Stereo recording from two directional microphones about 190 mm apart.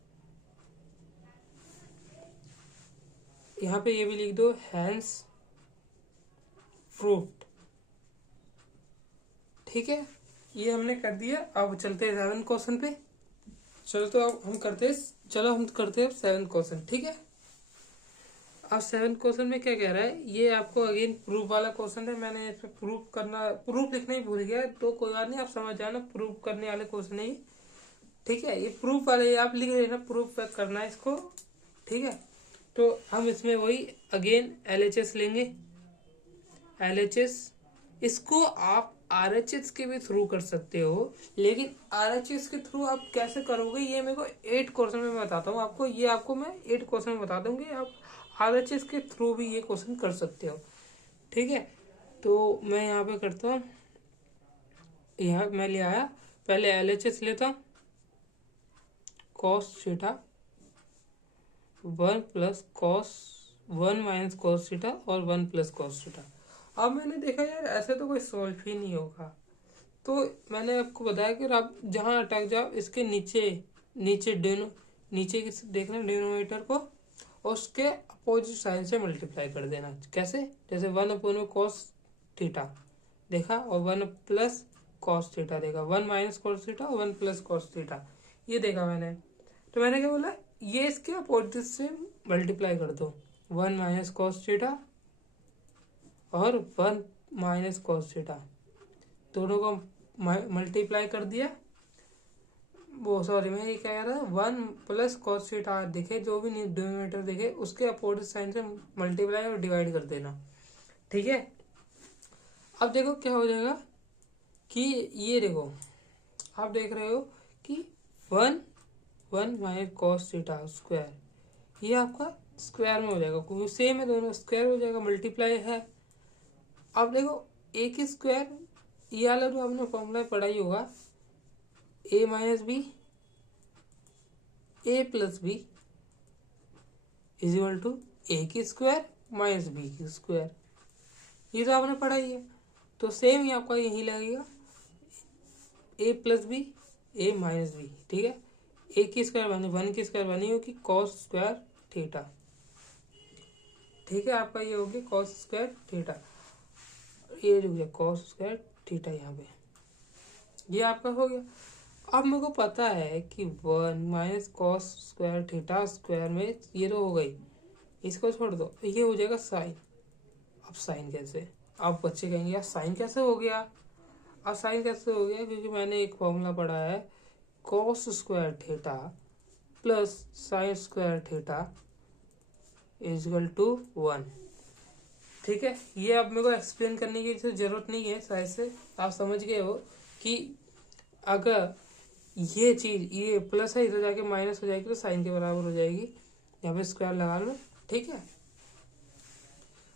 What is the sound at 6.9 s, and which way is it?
Speech, 25° left (ahead or behind).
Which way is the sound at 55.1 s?
35° left (ahead or behind).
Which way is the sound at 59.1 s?
30° left (ahead or behind).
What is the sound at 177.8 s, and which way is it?
Speech, 25° left (ahead or behind).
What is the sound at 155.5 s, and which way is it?
Speech, 25° left (ahead or behind).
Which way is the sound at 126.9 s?
25° left (ahead or behind).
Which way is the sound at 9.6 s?
25° left (ahead or behind).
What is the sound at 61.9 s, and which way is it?
Speech, 30° left (ahead or behind).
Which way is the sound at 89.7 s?
10° left (ahead or behind).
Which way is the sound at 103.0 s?
15° left (ahead or behind).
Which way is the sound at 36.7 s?
45° left (ahead or behind).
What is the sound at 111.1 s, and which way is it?
Speech, 10° left (ahead or behind).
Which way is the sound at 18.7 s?
65° left (ahead or behind).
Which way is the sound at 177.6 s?
25° left (ahead or behind).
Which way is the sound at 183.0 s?
20° left (ahead or behind).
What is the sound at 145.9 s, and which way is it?
Speech, 25° left (ahead or behind).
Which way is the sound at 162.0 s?
25° left (ahead or behind).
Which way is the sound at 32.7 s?
30° left (ahead or behind).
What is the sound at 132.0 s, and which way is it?
Speech, 25° left (ahead or behind).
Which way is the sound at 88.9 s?
10° left (ahead or behind).